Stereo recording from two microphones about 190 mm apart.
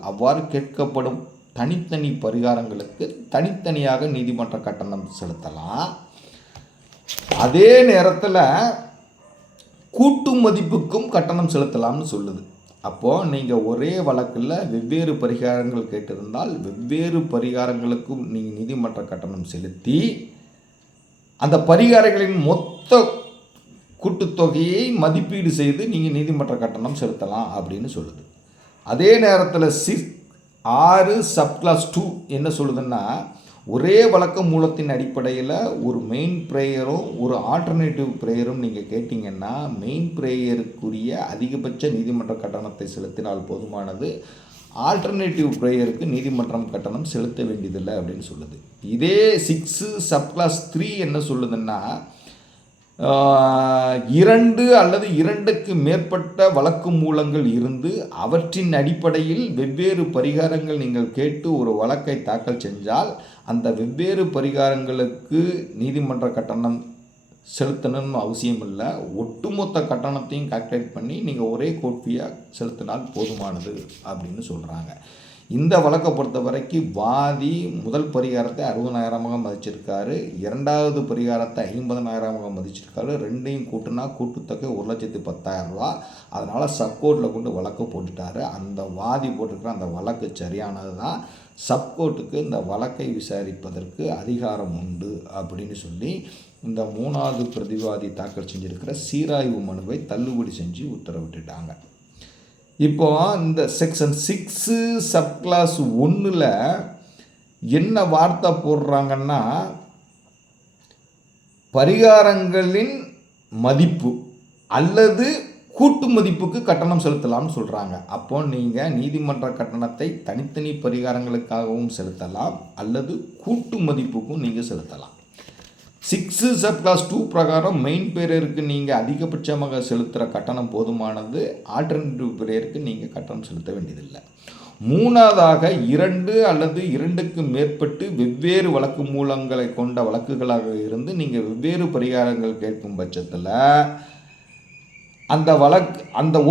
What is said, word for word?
அவ்வாறு கேட்கப்படும் தனித்தனி பரிகாரங்களுக்கு தனித்தனியாக நீதிமன்ற கட்டணம் செலுத்தலாம். அதே நேரத்தில் கூட்டு மதிப்புக்கும் கட்டணம் செலுத்தலாம்னு சொல்லுது. அப்போது நீங்கள் ஒரே வழக்கில் வெவ்வேறு பரிகாரங்கள் கேட்டிருந்தால் வெவ்வேறு பரிகாரங்களுக்கும் நீங்கள் நீதிமன்ற கட்டணம் செலுத்தி அந்த பரிகாரங்களின் மொத்த கூட்டுத்தொகையை மதிப்பீடு செய்து நீங்கள் நீதிமன்ற கட்டணம் செலுத்தலாம் அப்படின்னு சொல்லுது. அதே நேரத்தில் சிக்ஸ் ஆறு சப் கிளாஸ் டூ என்ன சொல்லுதுன்னா, ஒரே வழக்க மூலத்தின் அடிப்படையில் ஒரு மெயின் ப்ரேயரும் ஒரு ஆல்டர்னேட்டிவ் ப்ரேயரும் நீங்கள் கேட்டிங்கன்னா மெயின் ப்ரேயருக்குரிய அதிகபட்ச நீதிமன்ற கட்டணத்தை செலுத்தினால் போதுமானது, ஆல்டர்னேட்டிவ் ப்ரேயருக்கு நீதிமன்றம் கட்டணம் செலுத்த வேண்டியதில்லை அப்படின்னு சொல்லுது. இதே சிக்ஸு சப் கிளாஸ் த்ரீ என்ன சொல்லுதுன்னா, இரண்டு அல்லது இரண்டுக்கு மேற்பட்ட வழக்கு மூலங்கள் இருந்து அவற்றின் அடிப்படையில் வெவ்வேறு பரிகாரங்கள் நீங்கள் கேட்டு ஒரு வழக்கை தாக்கல் செஞ்சால் அந்த வெவ்வேறு பரிகாரங்களுக்கு நீதிமன்ற கட்டணம் செலுத்தணும்னு அவசியம் இல்லை. ஒட்டுமொத்த கட்டணத்தையும் கால்குலேட் பண்ணி நீங்கள் ஒரே கோர்ட் ஃபீயாக செலுத்தினால் போதுமானது அப்படின்னு சொல்கிறாங்க. இந்த வழக்கை பொறுத்த வரைக்கும் வாதி முதல் பரிகாரத்தை அறுபதாயிரமாக மதிச்சிருக்காரு, இரண்டாவது பரிகாரத்தை ஐம்பதனாயிரமாக மதிச்சிருக்காரு. ரெண்டையும் கூட்டுனா கூட்டுத்தொகை ஒரு லட்சத்து பத்தாயிரம் ரூபா. அதனால் சப்கோர்ட்டில் கொண்டு வழக்கு போட்டுட்டாரு. அந்த வாதி போட்டிருக்கிற அந்த வழக்கு சரியானது தான். சப்கோர்ட்டுக்கு இந்த வழக்கை விசாரிப்பதற்கு அதிகாரம் உண்டு அப்படின்னு சொல்லி இந்த மூணாவது பிரதிவாதி தாக்கல் செஞ்சிருக்கிற சீராய்வு மனுவை தள்ளுபடி செஞ்சு உத்தரவிட்டுட்டாங்க. இப்போ இந்த செக்ஷன் சிக்ஸு சப் கிளாஸ் ஒன்றில் என்ன வார்த்தை போடுறாங்கன்னா, பரிகாரங்களின் மதிப்பு அல்லது கூட்டு மதிப்புக்கு கட்டணம் செலுத்தலாம்னு சொல்கிறாங்க. அப்போ நீங்கள் நீதிமன்ற கட்டணத்தை தனித்தனி பரிகாரங்களுக்காகவும் செலுத்தலாம் அல்லது கூட்டு மதிப்புக்கும் நீங்கள் செலுத்தலாம். சிக்ஸு சப் கிளாஸ் டூ பிரகாரம் மெயின் பேரருக்கு நீங்கள் அதிகபட்சமாக செலுத்துகிற கட்டணம் போதுமானது, ஆல்டர்னேட்டிவ் பேரருக்கு நீங்கள் கட்டணம் செலுத்த வேண்டியதில்லை. மூணாவதாக இரண்டு அல்லது இரண்டுக்கு மேற்பட்டு வெவ்வேறு வழக்கு மூலங்களை கொண்ட வழக்குகளாக இருந்து நீங்கள் வெவ்வேறு பரிகாரங்கள் கேட்கும் பட்சத்தில் அந்த வழக்கு அந்த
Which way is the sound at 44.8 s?
5° left (ahead or behind).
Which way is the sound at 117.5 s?
Centre (ahead or behind).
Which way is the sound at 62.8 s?
Centre (ahead or behind).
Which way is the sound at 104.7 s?
Centre (ahead or behind).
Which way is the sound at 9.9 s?
5° left (ahead or behind).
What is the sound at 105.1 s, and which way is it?
A man's voice, 5° left (ahead or behind).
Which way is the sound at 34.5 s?
5° left (ahead or behind).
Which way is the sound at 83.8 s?
5° left (ahead or behind).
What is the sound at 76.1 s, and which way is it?
A man's voice, centre (ahead or behind).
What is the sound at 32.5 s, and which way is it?
Speech, centre (ahead or behind).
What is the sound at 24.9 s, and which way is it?
Speech, 5° left (ahead or behind).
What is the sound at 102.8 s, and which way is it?
Speech, centre (ahead or behind).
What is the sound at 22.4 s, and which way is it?
A man's voice, 25° left (ahead or behind).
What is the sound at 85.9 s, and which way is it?
Speech, 5° left (ahead or behind).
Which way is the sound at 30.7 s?
35° left (ahead or behind).